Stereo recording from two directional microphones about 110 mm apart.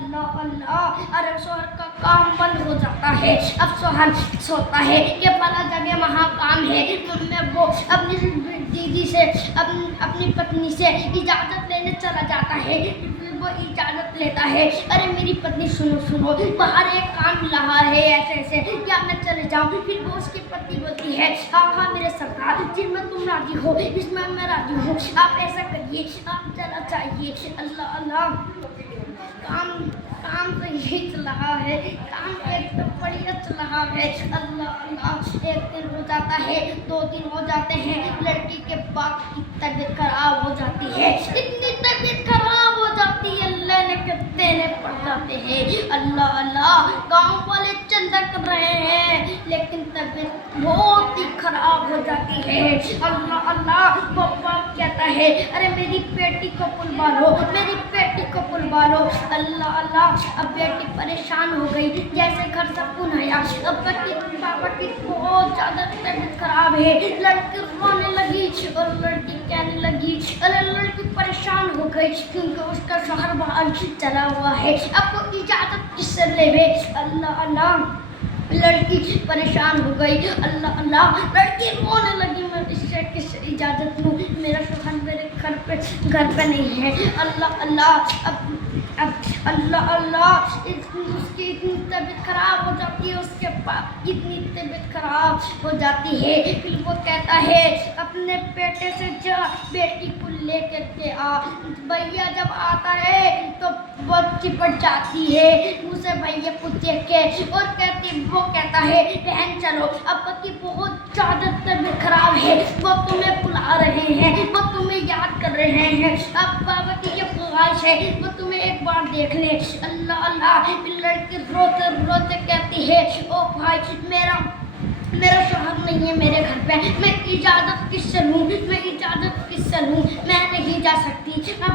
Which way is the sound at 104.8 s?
35° left (ahead or behind).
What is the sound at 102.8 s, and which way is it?
Child singing, 30° left (ahead or behind).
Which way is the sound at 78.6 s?
30° left (ahead or behind).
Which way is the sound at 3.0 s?
30° left (ahead or behind).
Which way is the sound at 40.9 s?
30° left (ahead or behind).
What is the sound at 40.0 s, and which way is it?
A woman's voice, 30° left (ahead or behind).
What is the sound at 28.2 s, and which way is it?
A woman's voice, 25° left (ahead or behind).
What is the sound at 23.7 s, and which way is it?
A woman's voice, 35° left (ahead or behind).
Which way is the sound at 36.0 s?
30° left (ahead or behind).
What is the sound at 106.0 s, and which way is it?
A woman's voice, 35° left (ahead or behind).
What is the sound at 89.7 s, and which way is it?
A woman's voice, 35° left (ahead or behind).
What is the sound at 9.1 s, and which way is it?
A woman's voice, 40° left (ahead or behind).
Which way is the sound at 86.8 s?
30° left (ahead or behind).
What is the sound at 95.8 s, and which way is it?
A woman's voice, 30° left (ahead or behind).